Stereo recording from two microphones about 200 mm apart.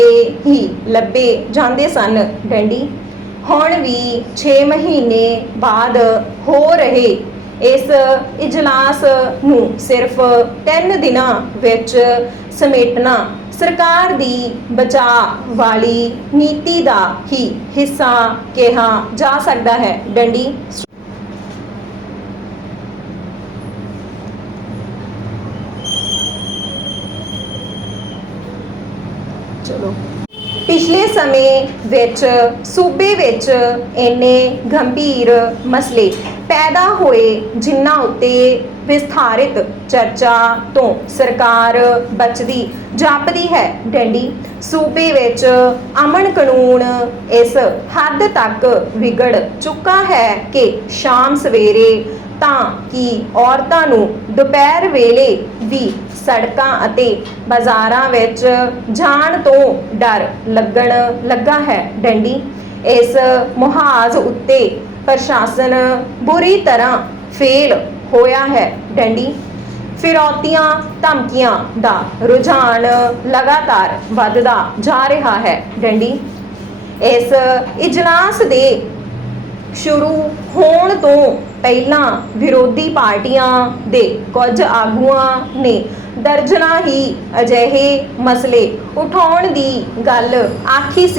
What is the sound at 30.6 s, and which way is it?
A woman's voice, 15° right (ahead or behind).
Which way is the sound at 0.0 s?
15° right (ahead or behind).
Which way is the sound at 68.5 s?
15° right (ahead or behind).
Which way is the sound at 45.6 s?
15° right (ahead or behind).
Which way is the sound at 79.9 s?
15° right (ahead or behind).